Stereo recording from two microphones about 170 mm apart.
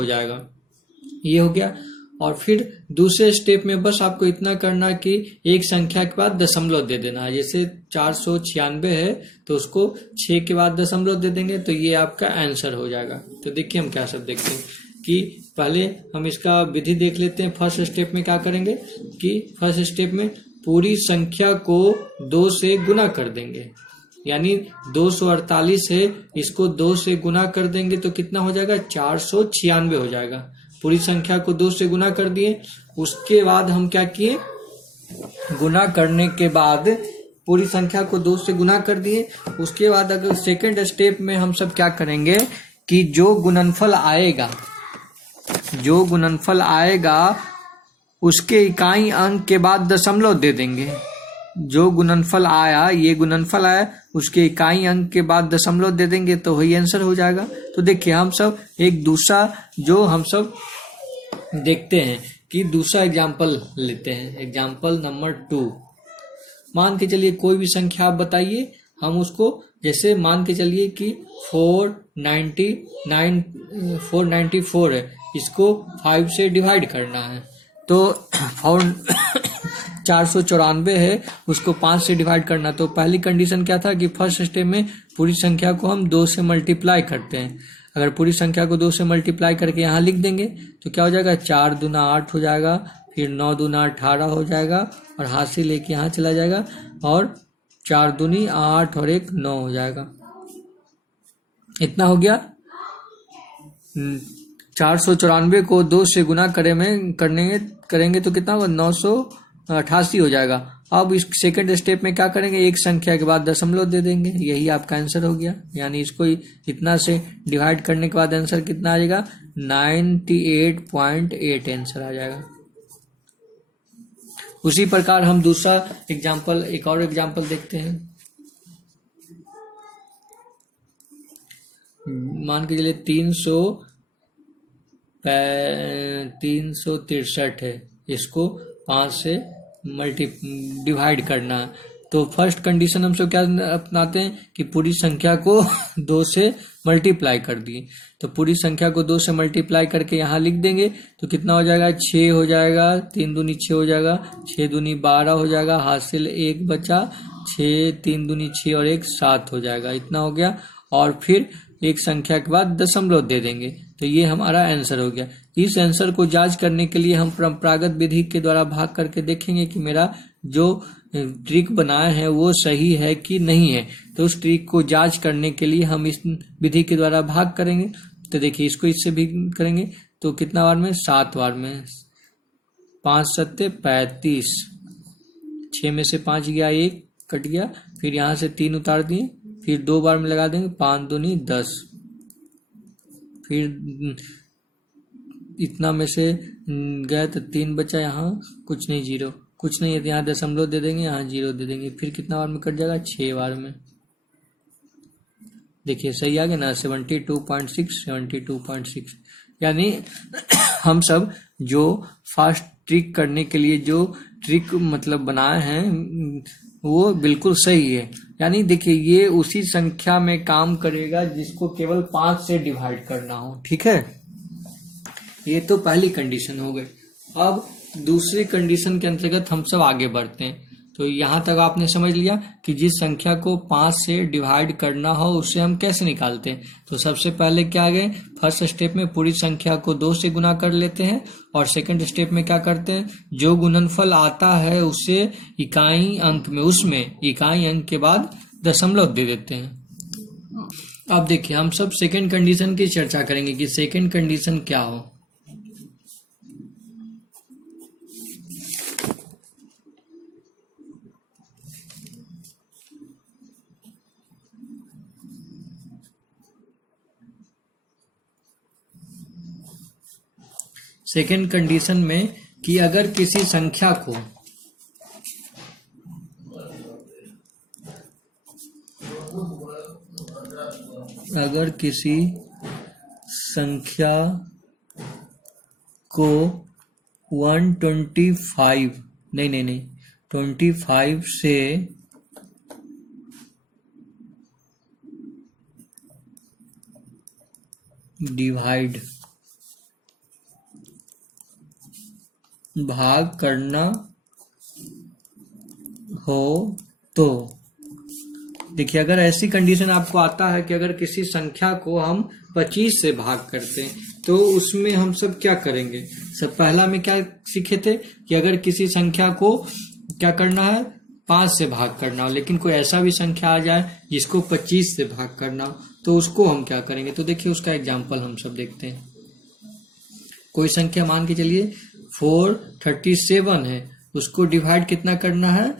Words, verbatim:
हो जाएगा। ये हो गया। और फिर दूसरे स्टेप में बस आपको इतना करना कि एक संख्या के बाद दशमलव दे देना है। जैसे चार सौ छियानवे है तो उसको छह के बाद दशमलव दे देंगे तो ये आपका आंसर हो जाएगा। तो देखिए हम क्या सब देखते हैं कि पहले हम इसका विधि देख लेते हैं। फर्स्ट स्टेप में क्या करेंगे कि फर्स्ट स्टेप में पूरी संख्या को दो से गुना कर देंगे, यानी दो सौ अड़तालीस है, इसको दो से गुना कर देंगे तो कितना हो जाएगा, चार सौ छियानवे हो जाएगा। पूरी संख्या को दो से गुना कर दिए। उसके बाद हम क्या किए, गुना करने के बाद पूरी संख्या को दो से गुना कर दिए। उसके बाद अगर सेकंड स्टेप में हम सब क्या करेंगे कि जो गुणनफल आएगा जो गुणनफल आएगा उसके इकाई अंक के बाद दशमलव दे देंगे। जो गुणनफल आया, ये गुणनफल आया, उसके इकाई अंक के बाद दशमलव दे देंगे तो वही आंसर हो जाएगा। तो देखिए हम सब एक दूसरा जो हम सब देखते हैं कि दूसरा एग्जाम्पल लेते हैं। एग्जाम्पल नंबर टू, मान के चलिए कोई भी संख्या आप बताइए, हम उसको जैसे मान के चलिए कि four ninety nine four ninety four है, इसको फाइव से डिवाइड करना है। तो फोर चार सौ चौरानवे है, उसको पांच से डिवाइड करना। तो पहली कंडीशन क्या था कि फर्स्ट स्टेप में पूरी संख्या को हम दो से मल्टीप्लाई करते हैं। अगर पूरी संख्या को दो से मल्टीप्लाई करके यहाँ लिख देंगे तो क्या हो जाएगा, चार दूना आठ हो जाएगा, फिर नौ दूना अठारह हो जाएगा और हाथ से लेके यहाँ चला जाएगा और चार दूनी आठ और एक नौ हो जाएगा। इतना हो गया। चार सौ चौरानवे को दो से गुना करे में करने करेंगे तो कितना होगा, नौ सौ अठासी हो जाएगा। अब इस सेकंड स्टेप में क्या करेंगे, एक संख्या के बाद दशमलव दे देंगे, यही आपका आंसर हो गया। यानी इसको इतना से डिवाइड करने के बाद आंसर कितना आ जाएगा, अट्ठानवे पॉइंट आठ आंसर आ जाएगा। उसी प्रकार हम दूसरा एग्जाम्पल एक और एग्जाम्पल देखते हैं। मान के चलिए तीन सौ तीन सौ तिरसठ है, इसको पांच से मल्टी डिवाइड करना। तो फर्स्ट कंडीशन हम सब क्या अपनाते हैं कि पूरी संख्या को दो से मल्टीप्लाई कर दिए। तो पूरी संख्या को दो से मल्टीप्लाई करके यहाँ लिख देंगे तो कितना हो जाएगा, छः हो जाएगा, तीन दूनी छः हो जाएगा, छः दूनी बारह हो जाएगा, हासिल एक बचा, छः तीन दूनी छः और एक सात हो जाएगा। इतना हो गया। और फिर एक संख्या के बाद दशमलव दे देंगे तो ये हमारा आंसर हो गया। इस आंसर को जांच करने के लिए हम परंपरागत विधि के द्वारा भाग करके देखेंगे कि मेरा जो ट्रिक बनाए हैं वो सही है कि नहीं है। तो उस ट्रिक को जांच करने के लिए हम इस विधि के द्वारा भाग करेंगे। तो देखिए इसको इससे भी करेंगे तो कितना बार में, सात बार में। पाँच सत्ते पैंतीस, छः में से पाँच गया, एक कट गया, फिर यहाँ से तीन उतार दिए, फिर दो बार में लगा देंगे, पाँच दूनी दस, फिर इतना में से गए तो तीन बचा, यहाँ कुछ नहीं, जीरो कुछ नहीं है तो यहाँ दशमलव दे देंगे, यहाँ जीरो दे देंगे, फिर कितना बार में कट जाएगा, छः बार में। देखिए सही आ गया ना, seventy two point six, seventy two point six. यानी हम सब जो फास्ट ट्रिक करने के लिए जो ट्रिक मतलब बनाए हैं वो बिल्कुल सही है। यानी देखिए ये उसी संख्या में काम करेगा जिसको केवल पांच से डिवाइड करना हो, ठीक है। ये तो पहली कंडीशन हो गई। अब दूसरी कंडीशन के अंतर्गत हम सब आगे बढ़ते हैं। तो यहाँ तक आपने समझ लिया कि जिस संख्या को पांच से डिवाइड करना हो उससे हम कैसे निकालते हैं। तो सबसे पहले क्या गए, फर्स्ट स्टेप में पूरी संख्या को दो से गुना कर लेते हैं, और सेकंड स्टेप में क्या करते हैं, जो गुणनफल आता है उससे इकाई अंक में उसमें इकाई अंक के बाद दशमलव दे देते हैं। अब देखिए हम सब सेकंड कंडीशन की चर्चा करेंगे कि सेकंड कंडीशन क्या हो। सेकेंड कंडीशन में कि अगर किसी संख्या को अगर किसी संख्या को वन ट्वेंटी फाइव नहीं नहीं नहीं ट्वेंटी फाइव से डिवाइड भाग करना हो तो देखिए अगर ऐसी कंडीशन आपको आता है कि अगर किसी संख्या को हम पच्चीस से भाग करते हैं तो उसमें हम सब क्या करेंगे। सब पहला में क्या सीखे थे कि अगर किसी संख्या को क्या करना है, पांच से भाग करना हो, लेकिन कोई ऐसा भी संख्या आ जाए जिसको पच्चीस से भाग करना हो तो उसको हम क्या करेंगे। तो देखिए उसका एग्जाम्पल हम सब देखते हैं। कोई संख्या मान के चलिए फोर थर्टी सेवन है, उसको डिवाइड कितना करना है,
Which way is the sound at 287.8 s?
50° right (ahead or behind).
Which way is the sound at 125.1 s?
35° right (ahead or behind).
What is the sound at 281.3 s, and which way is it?
Speech, 55° right (ahead or behind).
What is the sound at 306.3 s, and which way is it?
Speech, 60° right (ahead or behind).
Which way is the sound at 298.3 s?
55° right (ahead or behind).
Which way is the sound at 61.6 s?
40° right (ahead or behind).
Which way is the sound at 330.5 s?
55° right (ahead or behind).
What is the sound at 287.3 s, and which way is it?
Speech, 55° right (ahead or behind).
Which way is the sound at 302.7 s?
55° right (ahead or behind).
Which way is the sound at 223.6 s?
20° right (ahead or behind).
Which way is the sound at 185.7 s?
35° right (ahead or behind).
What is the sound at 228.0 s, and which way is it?
Speech, 40° right (ahead or behind).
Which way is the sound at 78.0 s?
20° right (ahead or behind).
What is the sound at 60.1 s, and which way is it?
Speech, 30° right (ahead or behind).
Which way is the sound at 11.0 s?
35° right (ahead or behind).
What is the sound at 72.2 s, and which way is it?
Speech, 40° right (ahead or behind).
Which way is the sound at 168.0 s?
35° right (ahead or behind).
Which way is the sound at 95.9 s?
35° right (ahead or behind).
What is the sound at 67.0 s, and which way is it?
Speech, 45° right (ahead or behind).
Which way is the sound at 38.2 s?
35° right (ahead or behind).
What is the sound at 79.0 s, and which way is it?
Cough, 25° right (ahead or behind).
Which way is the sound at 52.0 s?
10° right (ahead or behind).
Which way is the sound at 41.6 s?
20° right (ahead or behind).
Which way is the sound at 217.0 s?
20° right (ahead or behind).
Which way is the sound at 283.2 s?
55° right (ahead or behind).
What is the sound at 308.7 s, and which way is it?
Speech, 50° right (ahead or behind).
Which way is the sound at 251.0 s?
45° right (ahead or behind).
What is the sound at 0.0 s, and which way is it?
Speech, 35° right (ahead or behind).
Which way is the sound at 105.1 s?
25° right (ahead or behind).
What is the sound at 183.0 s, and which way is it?
Speech, 35° right (ahead or behind).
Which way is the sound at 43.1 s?
50° left (ahead or behind).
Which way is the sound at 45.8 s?
10° right (ahead or behind).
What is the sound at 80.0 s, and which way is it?
Speech, 30° right (ahead or behind).